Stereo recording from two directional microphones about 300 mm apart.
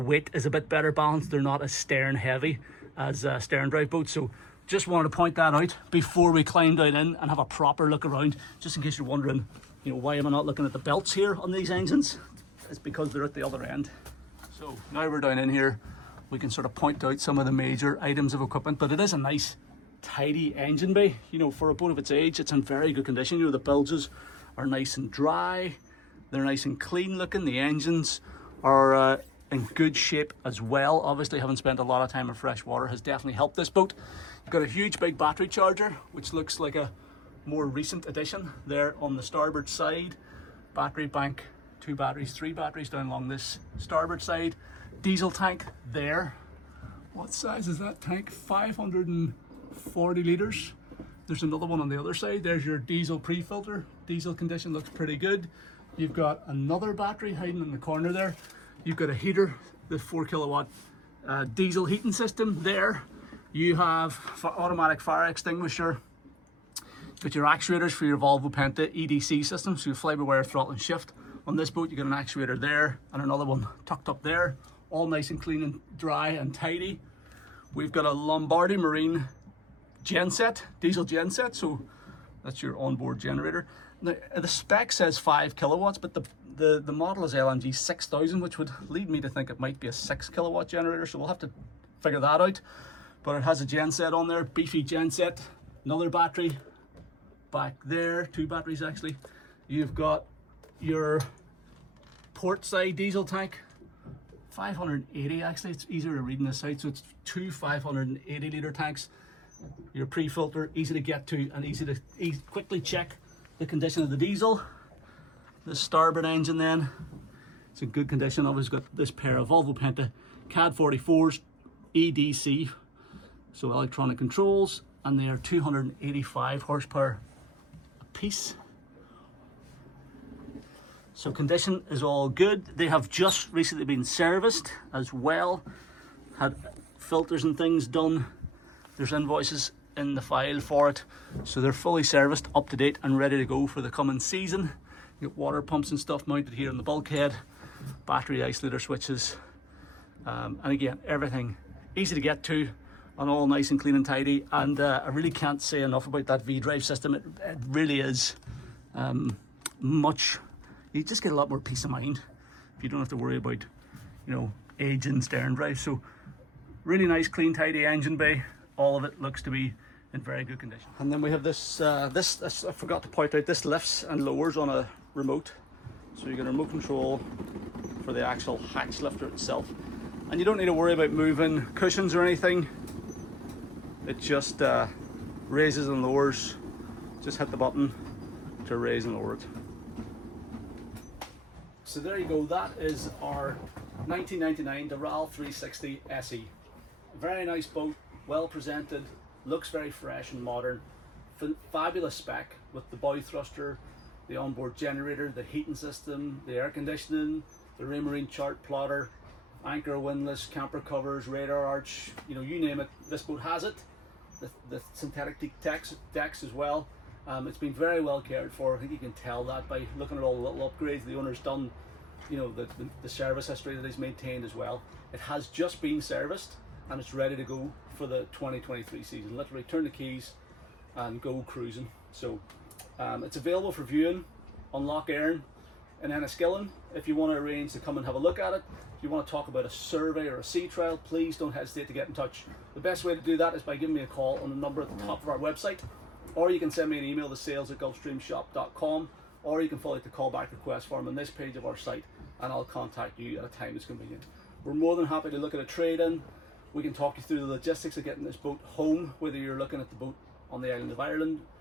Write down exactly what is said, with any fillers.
Weight is a bit better balanced. They're not as stern heavy as uh, stern drive boats. So just wanted to point that out before we climb down in and have a proper look around, just in case you're wondering, you know, why am I not looking at the belts here on these engines? It's because they're at the other end. So now we're down in here, we can sort of point out some of the major items of equipment, but it is a nice tidy engine bay. You know, for a boat of its age, it's in very good condition. You know, the bilges are nice and dry, they're nice and clean looking. The engines are uh, in good shape as well. Obviously, having spent a lot of time in fresh water has definitely helped this boat. You've got a huge big battery charger, which looks like a more recent addition there on the starboard side. Battery bank, two batteries, three batteries down along this starboard side. Diesel tank there. What size is that tank? five hundred forty litres. There's another one on the other side. There's your diesel pre-filter. Diesel condition looks pretty good. You've got another battery hiding in the corner there. You've got a heater, the four kilowatt uh, diesel heating system there. You have automatic fire extinguisher. Got your actuators for your Volvo Penta E D C system, so you fly-by-wire throttle and shift. On this boat, you got an actuator there and another one tucked up there, all nice and clean and dry and tidy. We've got a Lombardi Marine genset, diesel genset, so that's your onboard generator. Now, the spec says five kilowatts, but the, the, the model is L M G six thousand, which would lead me to think it might be a six kilowatt generator, so we'll have to figure that out. But it has a genset on there, beefy genset, another battery back there, two batteries actually. You've got your port side diesel tank, five hundred eighty actually, it's easier to read in this out, so it's two five hundred eighty litre tanks. Your pre-filter, easy to get to and easy to easy, quickly check the condition of the diesel. The starboard engine then, it's in good condition. I've always got this pair of Volvo Penta C A D forty-fours E D C, so electronic controls, and they are two hundred eighty-five horsepower a piece. So condition is all good. They have just recently been serviced as well, had filters and things done. There's invoices in the file for it, so they're fully serviced, up to date and ready to go for the coming season. You got water pumps and stuff mounted here in the bulkhead, battery isolator switches, um, and again, everything easy to get to and all nice and clean and tidy. And uh, I really can't say enough about that V-Drive system. It, it really is um, much, you just get a lot more peace of mind if you don't have to worry about, you know, aging stern drive. So really nice, clean, tidy engine bay. All of it looks to be in very good condition. And then we have this, uh, this, this, I forgot to point out, this lifts and lowers on a remote. So you get a remote control for the actual hatch lifter itself. And you don't need to worry about moving cushions or anything. It just uh, raises and lowers. Just hit the button to raise and lower it. So there you go, that is our nineteen ninety-nine Doral three sixty S E. Very nice boat, well presented, looks very fresh and modern. F fabulous spec with the bow thruster, the onboard generator, the heating system, the air conditioning, the Raymarine chart plotter, anchor windlass, camper covers, radar arch, you know, you name it, this boat has it. The, the synthetic decks, decks as well. Um, it's been very well cared for. I think you can tell that by looking at all the little upgrades the owner's done, you know, the, the, the service history that he's maintained as well. It has just been serviced and it's ready to go for the twenty twenty-three season. Literally turn the keys and go cruising. So um, it's available for viewing on Loch Earn in Enniskillen. If you want to arrange to come and have a look at it, if you want to talk about a survey or a sea trial, please don't hesitate to get in touch. The best way to do that is by giving me a call on the number at the top of our website, or you can send me an email to sales at gulfstream shop dot com, or you can fill out the callback request form on this page of our site and I'll contact you at a time that's convenient. We're more than happy to look at a trade-in. We can talk you through the logistics of getting this boat home, whether you're looking at the boat on the island of Ireland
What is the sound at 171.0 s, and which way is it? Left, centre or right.
Speech, centre.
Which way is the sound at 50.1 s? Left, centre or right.
Left.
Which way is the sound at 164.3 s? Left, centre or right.
Centre.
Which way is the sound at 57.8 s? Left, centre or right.
Centre.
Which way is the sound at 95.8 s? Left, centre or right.
Centre.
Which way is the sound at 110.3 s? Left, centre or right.
Centre.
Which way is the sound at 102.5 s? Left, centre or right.
Centre.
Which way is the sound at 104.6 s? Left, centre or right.
Centre.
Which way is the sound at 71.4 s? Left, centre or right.
Centre.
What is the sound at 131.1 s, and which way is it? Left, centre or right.
Speech, centre.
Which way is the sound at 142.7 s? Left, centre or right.
Centre.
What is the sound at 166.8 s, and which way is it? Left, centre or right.
Speech, centre.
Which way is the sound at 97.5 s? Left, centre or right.
Centre.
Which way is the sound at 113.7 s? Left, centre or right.
Centre.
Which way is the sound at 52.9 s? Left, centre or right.
Centre.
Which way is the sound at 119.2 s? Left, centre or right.
Centre.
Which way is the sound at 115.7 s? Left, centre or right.
Centre.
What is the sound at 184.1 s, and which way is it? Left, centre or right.
Speech, centre.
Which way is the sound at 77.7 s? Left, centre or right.
Centre.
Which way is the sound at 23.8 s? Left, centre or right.
Centre.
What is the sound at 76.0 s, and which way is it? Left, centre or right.
Speech, centre.